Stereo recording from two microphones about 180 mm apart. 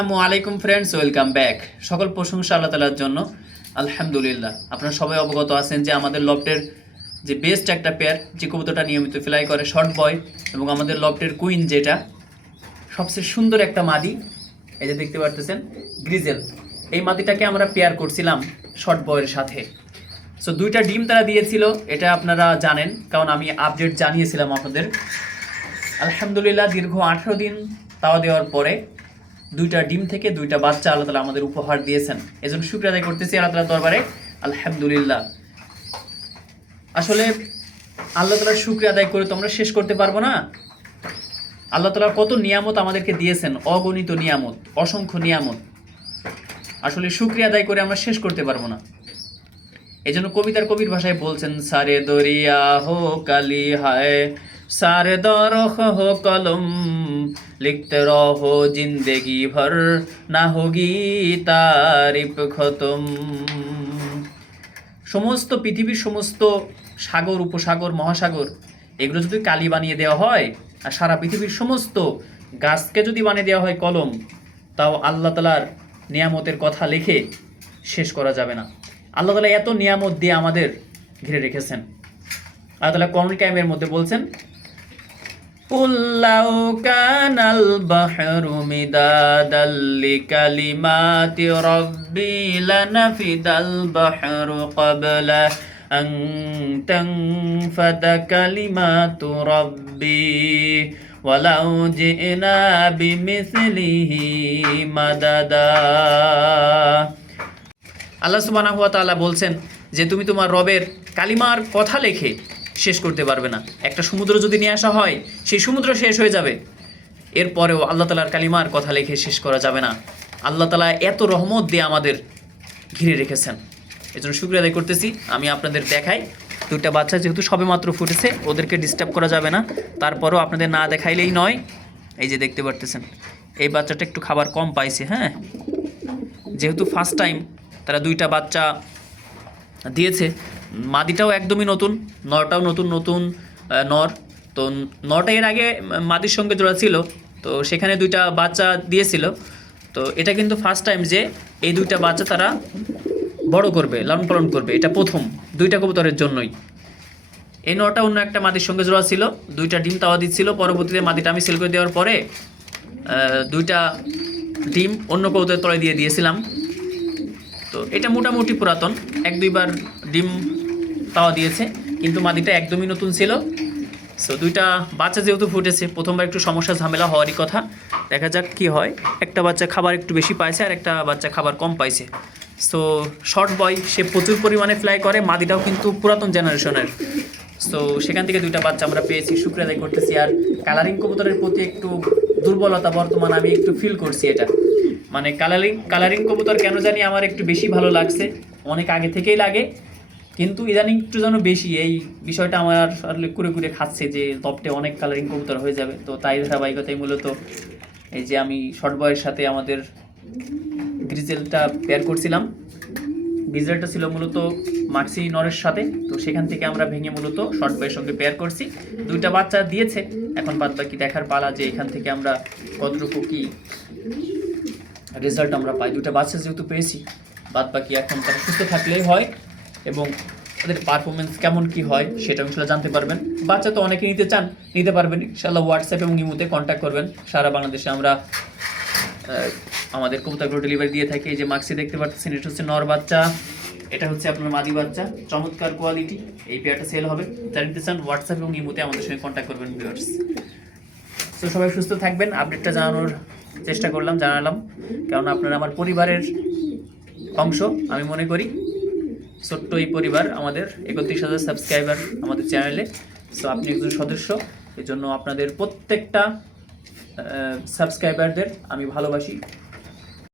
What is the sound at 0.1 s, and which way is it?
Speech, centre (ahead or behind).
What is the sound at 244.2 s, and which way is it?
A man's voice, 15° left (ahead or behind).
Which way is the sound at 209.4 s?
15° left (ahead or behind).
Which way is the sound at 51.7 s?
10° left (ahead or behind).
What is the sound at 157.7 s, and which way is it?
Speech, 10° left (ahead or behind).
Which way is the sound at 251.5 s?
15° right (ahead or behind).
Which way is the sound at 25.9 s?
10° right (ahead or behind).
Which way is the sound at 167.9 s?
5° left (ahead or behind).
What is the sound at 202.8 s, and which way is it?
Speech, 10° left (ahead or behind).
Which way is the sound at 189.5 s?
15° right (ahead or behind).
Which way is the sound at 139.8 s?
Centre (ahead or behind).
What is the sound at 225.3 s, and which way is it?
Speech, 25° right (ahead or behind).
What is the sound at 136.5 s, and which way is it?
Speech, centre (ahead or behind).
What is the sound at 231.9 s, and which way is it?
Speech, 20° right (ahead or behind).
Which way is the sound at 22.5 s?
5° right (ahead or behind).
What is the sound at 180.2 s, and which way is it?
Speech, 10° right (ahead or behind).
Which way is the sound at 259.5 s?
5° right (ahead or behind).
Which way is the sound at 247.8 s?
Centre (ahead or behind).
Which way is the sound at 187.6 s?
Centre (ahead or behind).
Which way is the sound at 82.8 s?
10° right (ahead or behind).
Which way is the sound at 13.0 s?
5° right (ahead or behind).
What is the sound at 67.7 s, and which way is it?
A man's voice, 5° right (ahead or behind).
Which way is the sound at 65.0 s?
10° right (ahead or behind).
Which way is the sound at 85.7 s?
10° right (ahead or behind).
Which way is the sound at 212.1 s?
Centre (ahead or behind).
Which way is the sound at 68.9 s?
5° right (ahead or behind).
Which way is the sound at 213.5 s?
10° right (ahead or behind).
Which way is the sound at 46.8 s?
5° left (ahead or behind).